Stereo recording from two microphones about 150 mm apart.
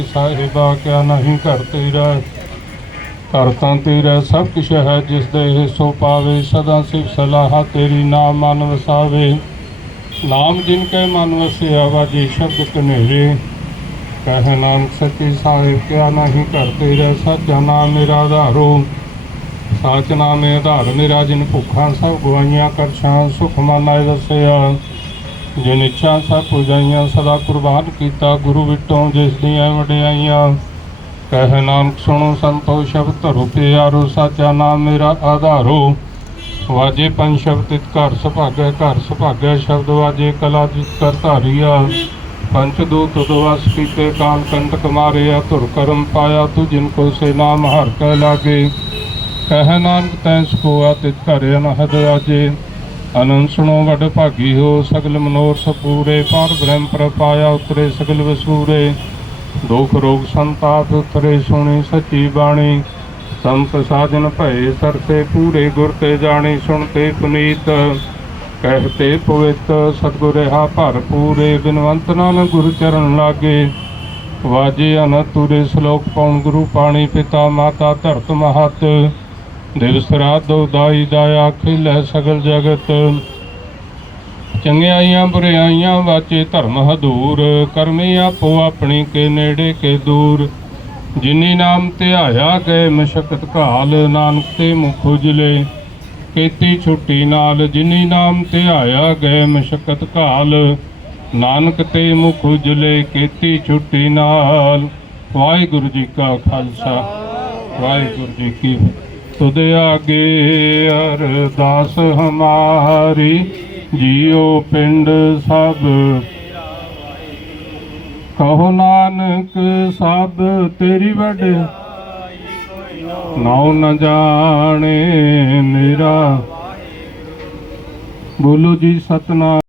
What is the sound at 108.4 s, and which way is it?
Mantra, 30° left (ahead or behind).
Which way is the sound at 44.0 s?
Centre (ahead or behind).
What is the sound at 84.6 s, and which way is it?
Speech, 10° right (ahead or behind).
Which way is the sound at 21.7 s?
90° left.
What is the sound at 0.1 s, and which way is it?
Speech, 30° left (ahead or behind).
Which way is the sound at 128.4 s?
25° left (ahead or behind).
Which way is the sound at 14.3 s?
80° left.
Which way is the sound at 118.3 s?
25° left (ahead or behind).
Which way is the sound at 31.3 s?
10° left (ahead or behind).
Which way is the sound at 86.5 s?
10° right (ahead or behind).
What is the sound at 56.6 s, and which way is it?
Speech, centre (ahead or behind).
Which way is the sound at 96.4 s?
40° left (ahead or behind).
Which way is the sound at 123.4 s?
30° left (ahead or behind).